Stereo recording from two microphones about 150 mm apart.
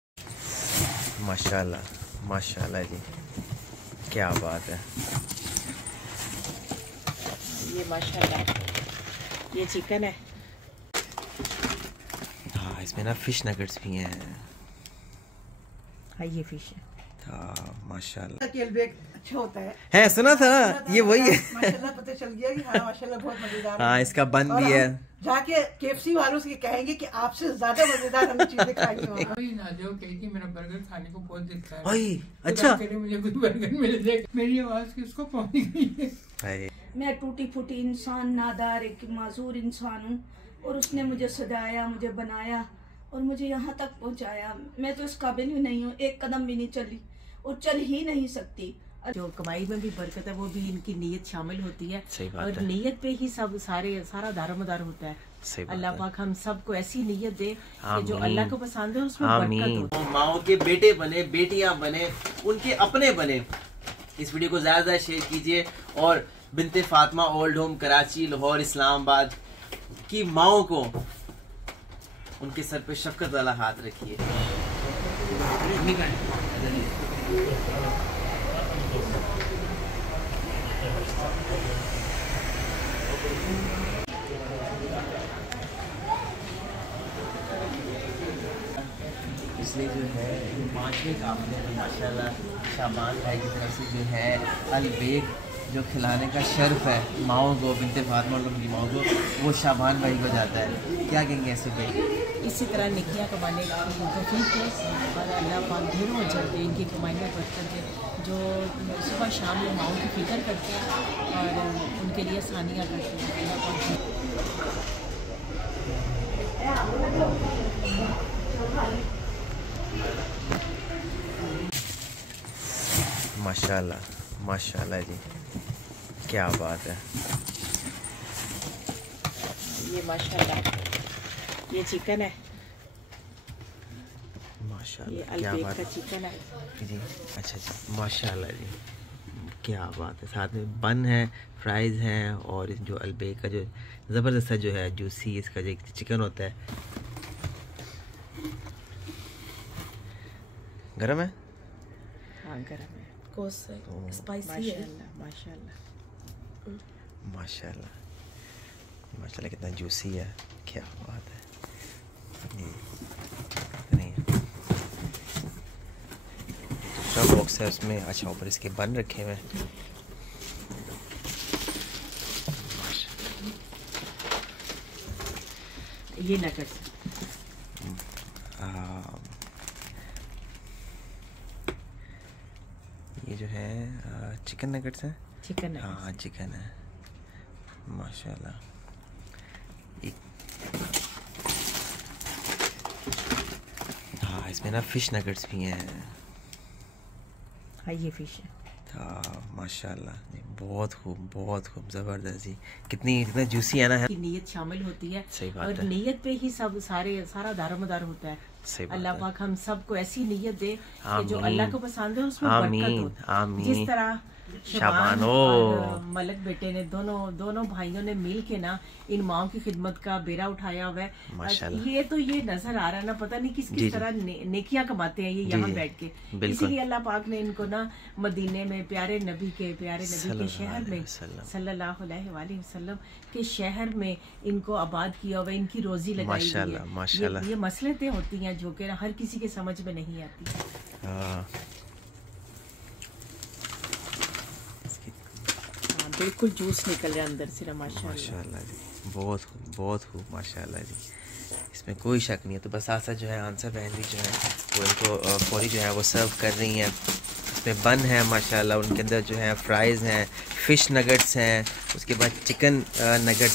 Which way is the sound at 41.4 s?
50° right (ahead or behind).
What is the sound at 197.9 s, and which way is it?
Speech, 15° left (ahead or behind).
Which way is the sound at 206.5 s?
15° right (ahead or behind).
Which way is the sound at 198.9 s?
5° left (ahead or behind).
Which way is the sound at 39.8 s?
50° right (ahead or behind).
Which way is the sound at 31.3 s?
5° left (ahead or behind).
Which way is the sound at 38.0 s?
45° right (ahead or behind).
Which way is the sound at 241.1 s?
10° left (ahead or behind).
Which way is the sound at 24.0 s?
5° left (ahead or behind).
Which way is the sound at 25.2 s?
10° right (ahead or behind).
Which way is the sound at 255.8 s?
5° left (ahead or behind).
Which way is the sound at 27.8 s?
5° left (ahead or behind).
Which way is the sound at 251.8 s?
Centre (ahead or behind).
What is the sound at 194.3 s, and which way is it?
Speech, 5° left (ahead or behind).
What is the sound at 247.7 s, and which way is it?
Speech, 35° left (ahead or behind).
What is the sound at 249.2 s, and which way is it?
Speech, 10° left (ahead or behind).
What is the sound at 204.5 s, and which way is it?
A woman's voice, 20° right (ahead or behind).